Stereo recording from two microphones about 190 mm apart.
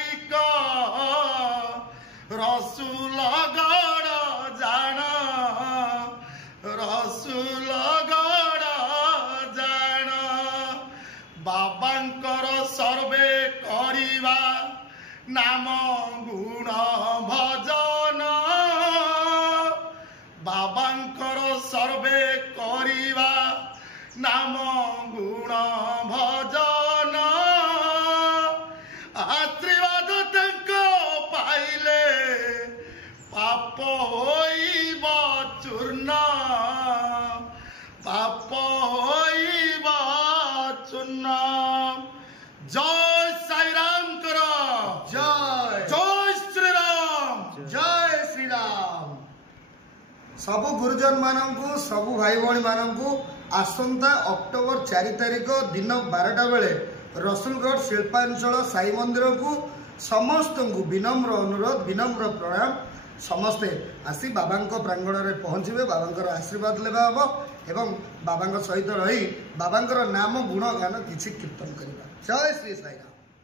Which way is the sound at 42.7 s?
Centre (ahead or behind).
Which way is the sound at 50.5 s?
20° right (ahead or behind).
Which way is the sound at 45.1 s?
25° right (ahead or behind).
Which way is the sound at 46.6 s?
Centre (ahead or behind).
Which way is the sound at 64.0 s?
15° right (ahead or behind).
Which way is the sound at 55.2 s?
15° right (ahead or behind).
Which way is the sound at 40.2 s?
Centre (ahead or behind).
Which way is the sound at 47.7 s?
20° right (ahead or behind).